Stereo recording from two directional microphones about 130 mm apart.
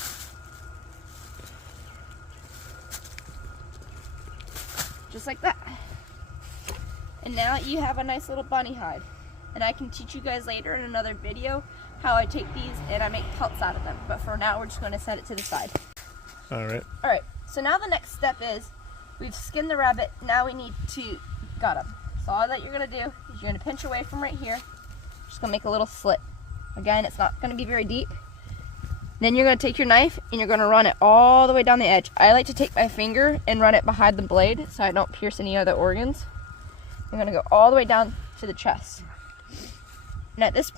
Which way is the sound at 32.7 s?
65° left (ahead or behind).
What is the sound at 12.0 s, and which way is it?
Speech, 25° left (ahead or behind).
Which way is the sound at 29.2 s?
35° left (ahead or behind).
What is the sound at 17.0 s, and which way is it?
A woman's voice, 45° left (ahead or behind).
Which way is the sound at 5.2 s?
5° left (ahead or behind).